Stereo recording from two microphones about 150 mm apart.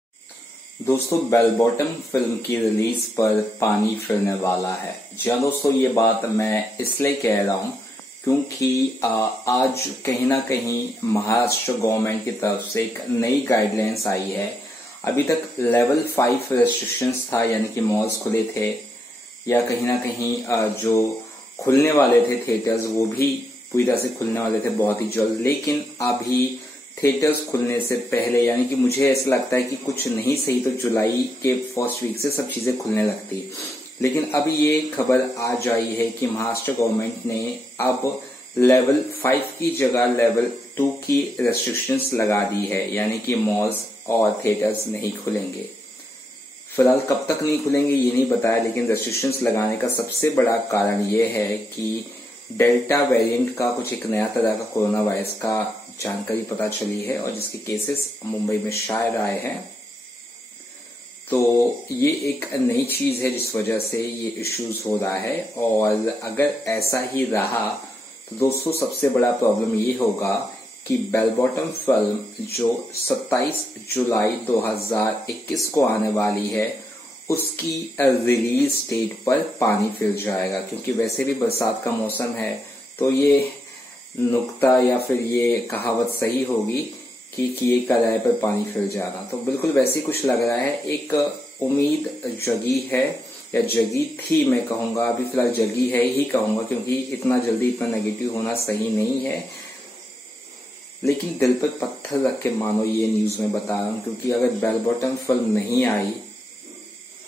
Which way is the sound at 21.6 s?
20° left (ahead or behind).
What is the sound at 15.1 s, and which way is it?
Speech, 15° left (ahead or behind).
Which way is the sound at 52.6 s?
15° left (ahead or behind).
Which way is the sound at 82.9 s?
15° left (ahead or behind).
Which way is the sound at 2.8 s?
15° left (ahead or behind).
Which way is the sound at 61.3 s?
20° left (ahead or behind).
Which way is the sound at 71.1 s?
20° left (ahead or behind).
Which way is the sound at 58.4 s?
15° left (ahead or behind).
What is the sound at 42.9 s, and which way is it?
Speech, 15° left (ahead or behind).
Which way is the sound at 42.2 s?
20° left (ahead or behind).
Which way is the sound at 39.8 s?
15° left (ahead or behind).